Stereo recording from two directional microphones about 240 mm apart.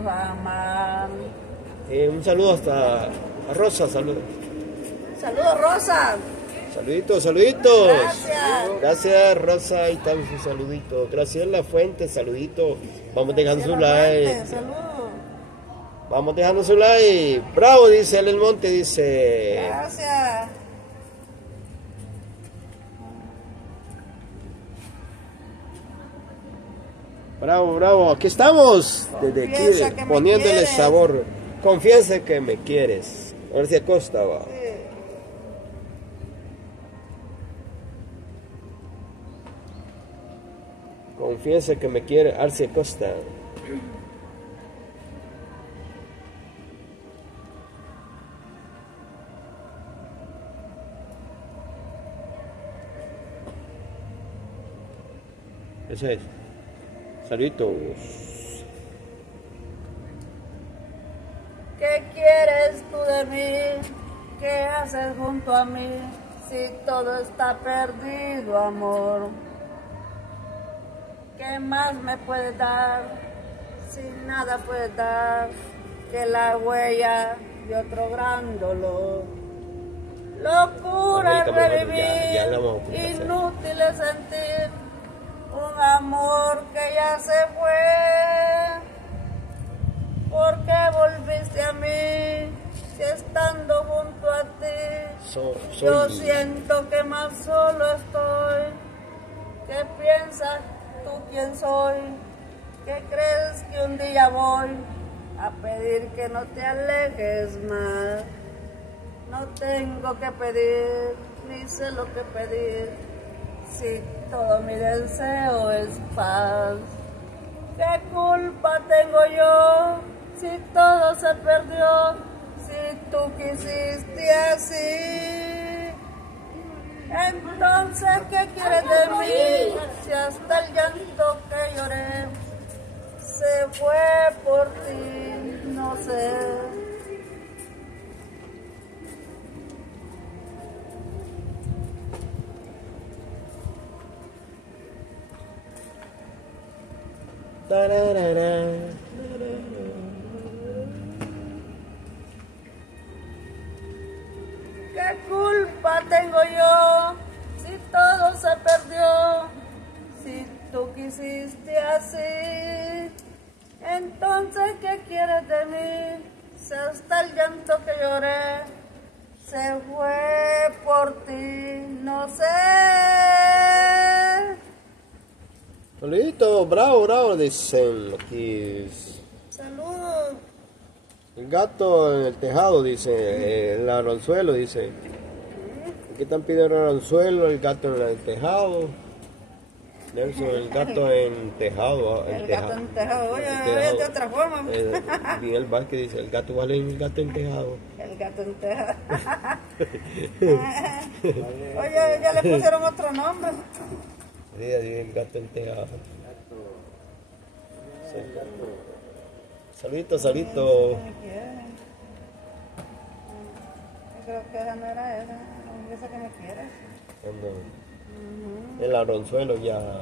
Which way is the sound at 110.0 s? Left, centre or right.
Centre.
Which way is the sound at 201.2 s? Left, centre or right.
Right.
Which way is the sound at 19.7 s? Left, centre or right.
Centre.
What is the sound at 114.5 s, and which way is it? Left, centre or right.
Speech, centre.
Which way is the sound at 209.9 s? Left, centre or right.
Right.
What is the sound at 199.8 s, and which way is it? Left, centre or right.
Speech, right.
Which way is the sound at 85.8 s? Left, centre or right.
Centre.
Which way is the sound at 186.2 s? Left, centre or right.
Right.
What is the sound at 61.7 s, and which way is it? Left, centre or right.
Female singing, centre.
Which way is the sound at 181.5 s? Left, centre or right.
Centre.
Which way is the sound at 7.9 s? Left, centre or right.
Centre.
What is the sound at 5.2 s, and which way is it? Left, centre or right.
Speech, centre.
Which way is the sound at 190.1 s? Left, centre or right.
Right.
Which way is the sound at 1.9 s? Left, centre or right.
Right.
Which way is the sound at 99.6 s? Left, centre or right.
Centre.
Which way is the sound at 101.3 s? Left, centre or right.
Centre.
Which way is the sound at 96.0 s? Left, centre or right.
Centre.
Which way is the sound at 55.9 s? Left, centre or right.
Right.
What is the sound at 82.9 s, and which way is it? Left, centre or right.
Music, centre.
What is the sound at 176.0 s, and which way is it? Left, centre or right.
Speech, right.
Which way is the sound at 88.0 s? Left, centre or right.
Centre.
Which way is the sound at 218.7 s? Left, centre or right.
Right.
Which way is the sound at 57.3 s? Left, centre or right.
Right.